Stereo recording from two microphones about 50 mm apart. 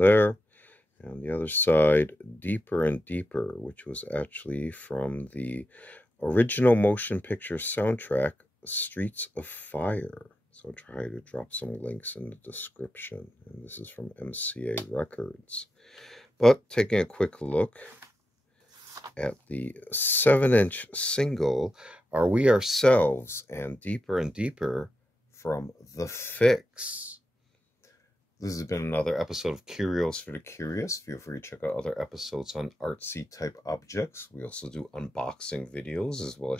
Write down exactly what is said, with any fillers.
there. And the other side deeper and deeper, which was actually from the original motion picture soundtrack, Streets of Fire. So I'll try to drop some links in the description. And this is from M C A Records. But taking a quick look at the seven inch single, Are We Ourselves and Deeper and Deeper from The Fix. This has been another episode of Curios for the Curious. Feel free to check out other episodes on artsy type objects. We also do unboxing videos as well as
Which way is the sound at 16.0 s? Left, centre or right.
Centre.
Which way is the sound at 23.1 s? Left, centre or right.
Left.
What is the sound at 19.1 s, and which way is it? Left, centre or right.
Speech, left.